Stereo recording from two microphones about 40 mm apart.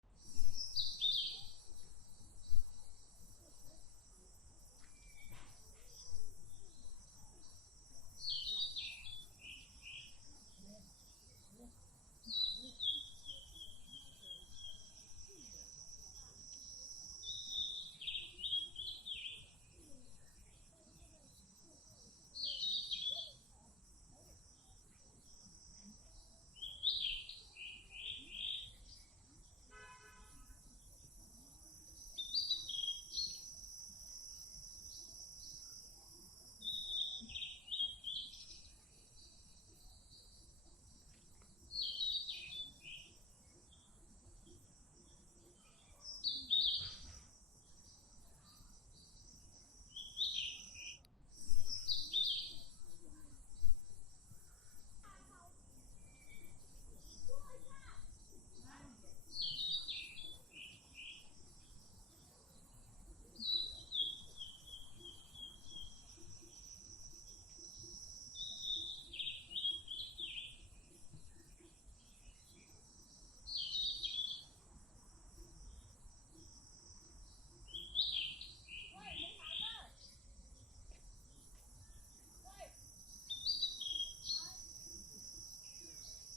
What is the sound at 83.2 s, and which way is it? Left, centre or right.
Chirp, centre.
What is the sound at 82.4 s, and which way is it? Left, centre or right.
Cricket, centre.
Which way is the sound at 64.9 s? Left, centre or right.
Centre.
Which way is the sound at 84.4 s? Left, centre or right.
Centre.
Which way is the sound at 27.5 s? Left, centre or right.
Centre.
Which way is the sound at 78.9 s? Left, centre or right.
Centre.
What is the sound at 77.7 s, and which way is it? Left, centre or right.
Chirp, centre.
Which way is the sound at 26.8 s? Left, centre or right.
Centre.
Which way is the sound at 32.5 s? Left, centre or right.
Centre.